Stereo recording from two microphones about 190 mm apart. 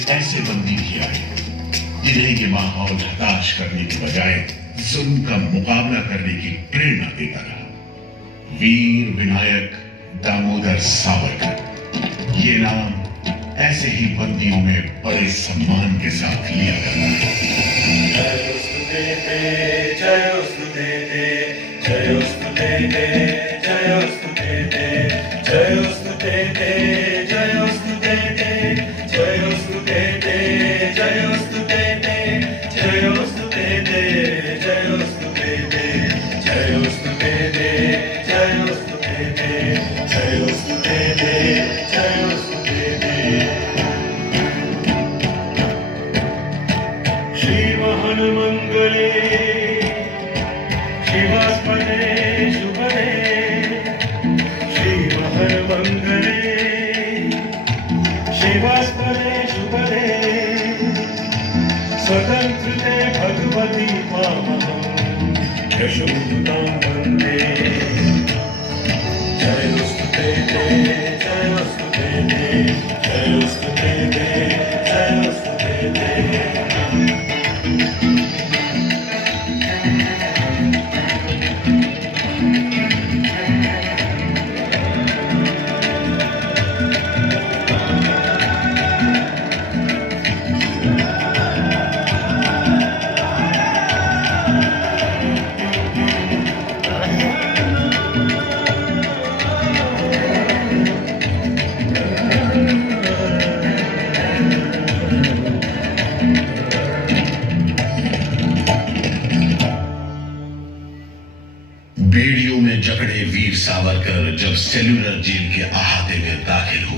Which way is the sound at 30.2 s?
60° right (ahead or behind).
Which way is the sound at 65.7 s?
35° right (ahead or behind).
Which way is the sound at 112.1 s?
60° right (ahead or behind).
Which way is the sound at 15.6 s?
40° right (ahead or behind).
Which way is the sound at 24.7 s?
60° right (ahead or behind).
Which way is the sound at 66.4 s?
50° right (ahead or behind).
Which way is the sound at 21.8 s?
60° right (ahead or behind).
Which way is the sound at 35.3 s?
60° right (ahead or behind).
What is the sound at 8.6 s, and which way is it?
Speech, 35° right (ahead or behind).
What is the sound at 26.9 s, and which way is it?
Chant, 60° right (ahead or behind).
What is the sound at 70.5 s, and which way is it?
Music, 60° right (ahead or behind).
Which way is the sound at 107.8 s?
40° right (ahead or behind).